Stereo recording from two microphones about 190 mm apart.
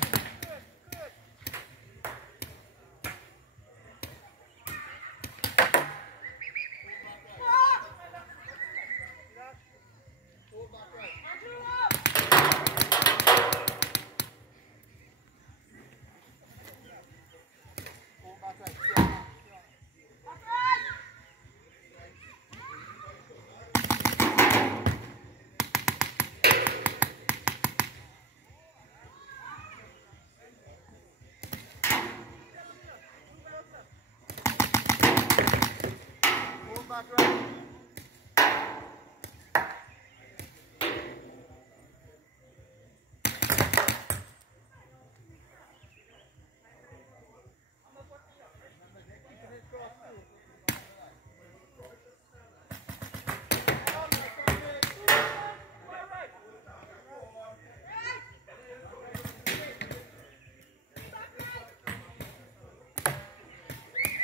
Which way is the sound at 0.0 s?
60° left (ahead or behind).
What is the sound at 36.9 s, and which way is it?
Chop, 15° left (ahead or behind).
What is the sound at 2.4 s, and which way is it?
Basketball bounce, 55° left (ahead or behind).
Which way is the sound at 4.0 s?
55° left (ahead or behind).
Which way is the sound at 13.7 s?
65° left (ahead or behind).